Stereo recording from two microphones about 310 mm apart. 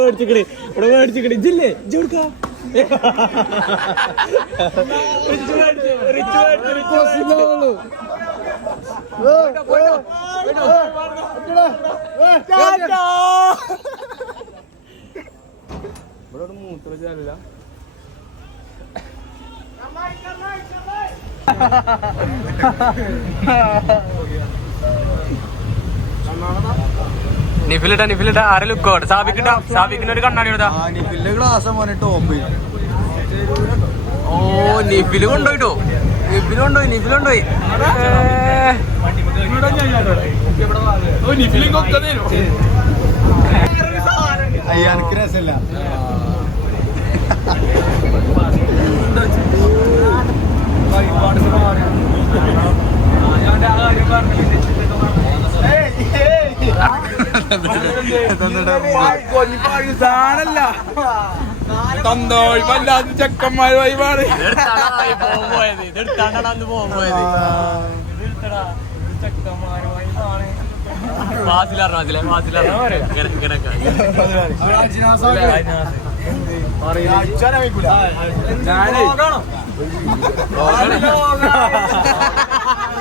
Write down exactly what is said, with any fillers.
മേടിച്ചിക്കണേ ഇവിടെ മേടിച്ചിക്കണേ ജില്ലേ ജിടുക്കാ ഇവിടെ മൂത്ര ചാലില്ല നിഫിലിട്ട നിഫിലിട്ട ആരെ ലുക്കോട്ടെ സാബിക്കിട്ട സാബിക്കിന്റെ ഒരു കണ്ണാടി എടുത്താ നിഫിലിന്റെ ഗ്ലാസ് മോനെ ടോപ്പ് ഓ നിഫില് കൊണ്ടുപോയിട്ടോ നിഫില് കൊണ്ടുപോയി നിഫില് കൊണ്ടുപോയി അയ്യാൾക്ക് രസമില്ല ചെക്കന്മാര് വൈപാട് ഞാനേ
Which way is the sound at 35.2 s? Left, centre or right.
Centre.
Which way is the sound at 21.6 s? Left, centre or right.
Left.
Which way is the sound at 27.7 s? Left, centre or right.
Centre.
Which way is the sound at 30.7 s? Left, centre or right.
Centre.